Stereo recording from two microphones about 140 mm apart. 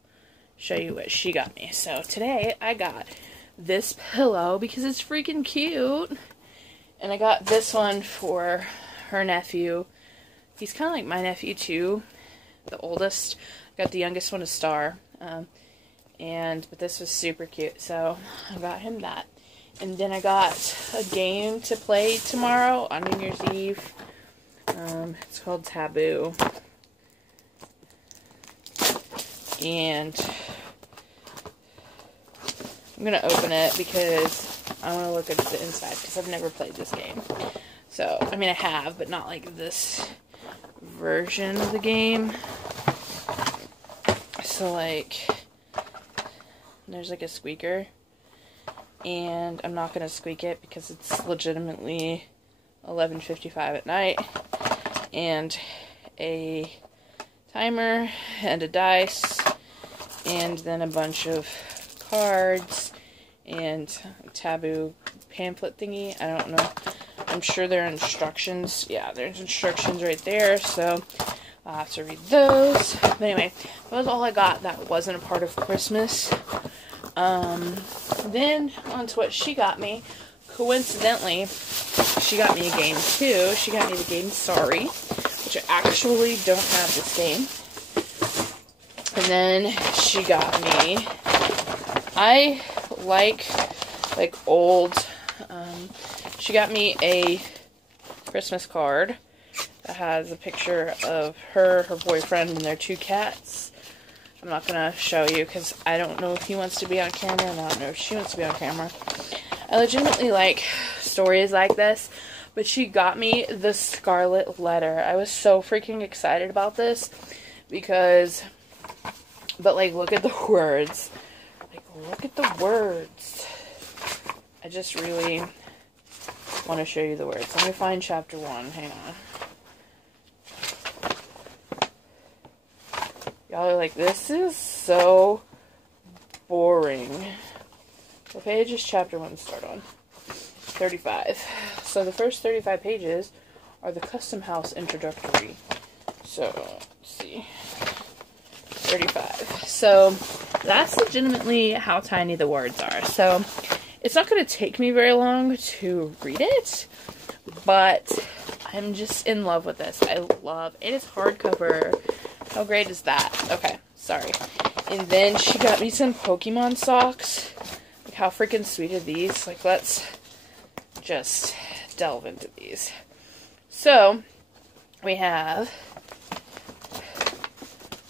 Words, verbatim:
show you what she got me. So today I got this pillow because it's freaking cute. And I got this one for her nephew. He's kind of like my nephew too, the oldest. I got the youngest one, a Star. Um, and but this was super cute, so I got him that. And then I got a game to play tomorrow on New Year's Eve. Um, it's called Taboo. And I'm going to open it because I want to look at the inside because I've never played this game. So, I mean I have, but not like this version of the game. So like, there's like a squeaker. And I'm not going to squeak it because it's legitimately eleven fifty-five at night. And a timer and a dice. And then a bunch of cards. And a Taboo pamphlet thingy. I don't know. I'm sure there are instructions. Yeah, there's instructions right there. So I'll have to read those. But anyway, that was all I got that wasn't a part of Christmas. Um, then, on to what she got me. Coincidentally, she got me a game too. She got me the game Sorry, which I actually don't have this game. And then she got me, I like, like, old, um, she got me a Christmas card that has a picture of her, her boyfriend, and their two cats. I'm not going to show you because I don't know if he wants to be on camera and I don't know if she wants to be on camera. I legitimately like stories like this, but she got me the Scarlet Letter. I was so freaking excited about this because, but like look at the words. Like look at the words. I just really want to show you the words. Let me find chapter one. Hang on. Y'all are like, this is so boring. What page is chapter one start on? thirty-five. So the first thirty-five pages are the Custom House introductory. So, let's see. thirty-five. So, that's legitimately how tiny the words are. So, it's not going to take me very long to read it, but I'm just in love with this. I love it. It's hardcover. How great is that? Okay, sorry. And then she got me some Pokemon socks. Like, how freaking sweet are these? Like, let's just delve into these. So, we have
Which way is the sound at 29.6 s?
5° right (ahead or behind).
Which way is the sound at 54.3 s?
15° left (ahead or behind).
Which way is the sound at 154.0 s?
10° right (ahead or behind).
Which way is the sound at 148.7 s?
Centre (ahead or behind).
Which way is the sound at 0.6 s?
10° right (ahead or behind).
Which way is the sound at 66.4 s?
10° left (ahead or behind).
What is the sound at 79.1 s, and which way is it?
Speech, centre (ahead or behind).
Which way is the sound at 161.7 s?
10° left (ahead or behind).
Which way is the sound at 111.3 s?
10° right (ahead or behind).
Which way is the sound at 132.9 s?
10° left (ahead or behind).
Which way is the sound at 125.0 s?
15° right (ahead or behind).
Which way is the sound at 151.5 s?
20° right (ahead or behind).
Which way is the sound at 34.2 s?
10° left (ahead or behind).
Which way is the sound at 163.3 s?
5° left (ahead or behind).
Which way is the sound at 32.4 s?
5° left (ahead or behind).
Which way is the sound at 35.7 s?
Centre (ahead or behind).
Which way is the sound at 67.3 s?
5° right (ahead or behind).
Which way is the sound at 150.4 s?
15° left (ahead or behind).